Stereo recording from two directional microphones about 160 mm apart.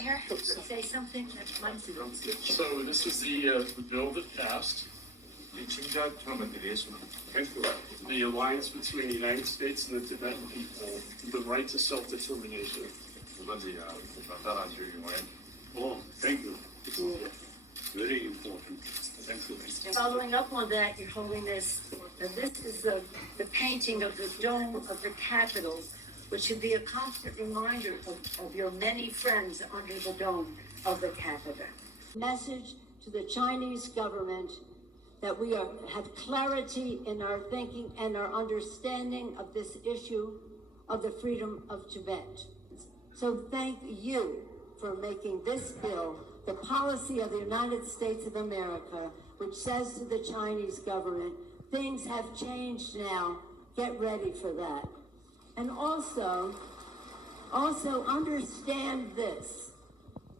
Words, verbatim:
Here. Say something. So this is the uh, the bill that passed. The alliance between the United States and the Tibetan people, the right to self-determination. Oh, thank you. Very important. Thank you. Following up on that, Your Holiness, uh, this is the, the painting of the dome of the Capitol, which should be a constant reminder of, of your many friends under the dome of the Capitol. Message to the Chinese government that we are, have clarity in our thinking and our understanding of this issue of the freedom of Tibet. So thank you for making this bill the policy of the United States of America, which says to the Chinese government, things have changed now, get ready for that. And also, also understand this.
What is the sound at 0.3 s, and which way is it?
Speech, 20° right (ahead or behind).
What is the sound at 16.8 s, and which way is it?
Speech, 20° right (ahead or behind).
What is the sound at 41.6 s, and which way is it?
A man's voice, 25° right (ahead or behind).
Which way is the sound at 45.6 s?
25° right (ahead or behind).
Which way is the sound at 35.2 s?
20° right (ahead or behind).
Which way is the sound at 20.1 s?
20° right (ahead or behind).